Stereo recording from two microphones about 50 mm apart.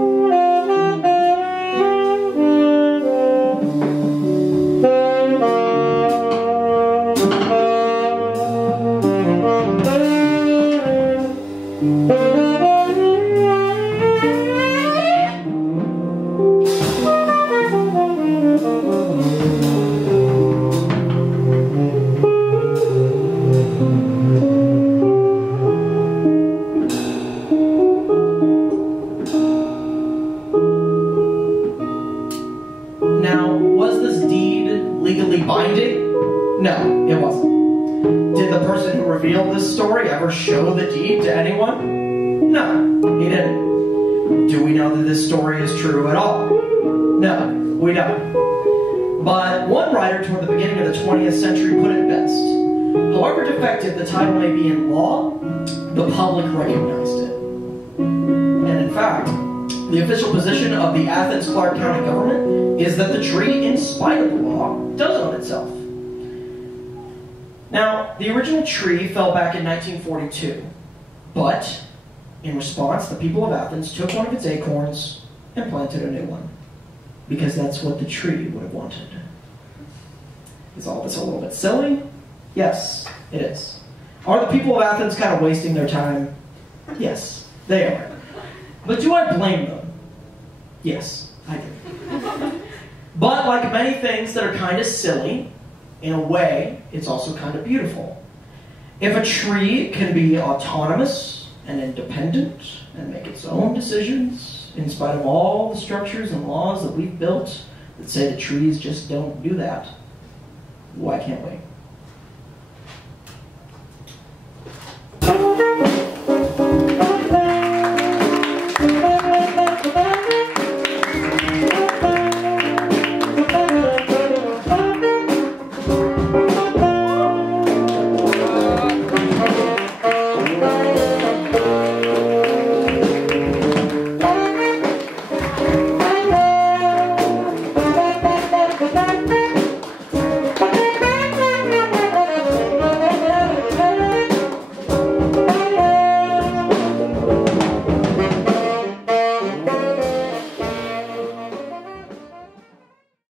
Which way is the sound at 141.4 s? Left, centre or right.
Right.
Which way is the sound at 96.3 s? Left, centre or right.
Left.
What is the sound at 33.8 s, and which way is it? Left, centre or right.
Music, left.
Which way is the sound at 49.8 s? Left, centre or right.
Centre.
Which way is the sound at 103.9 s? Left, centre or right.
Left.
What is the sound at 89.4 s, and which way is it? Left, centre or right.
Speech, left.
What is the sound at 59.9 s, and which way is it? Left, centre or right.
Speech, left.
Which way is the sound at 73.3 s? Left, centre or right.
Centre.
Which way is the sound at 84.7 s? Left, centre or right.
Left.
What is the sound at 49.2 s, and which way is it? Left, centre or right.
Speech, left.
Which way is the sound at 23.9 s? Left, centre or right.
Centre.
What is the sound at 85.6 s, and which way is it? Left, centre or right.
A man's voice, centre.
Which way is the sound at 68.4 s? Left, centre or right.
Left.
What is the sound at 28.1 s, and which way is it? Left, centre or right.
Music, centre.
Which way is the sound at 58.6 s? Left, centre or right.
Centre.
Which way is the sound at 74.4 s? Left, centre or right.
Left.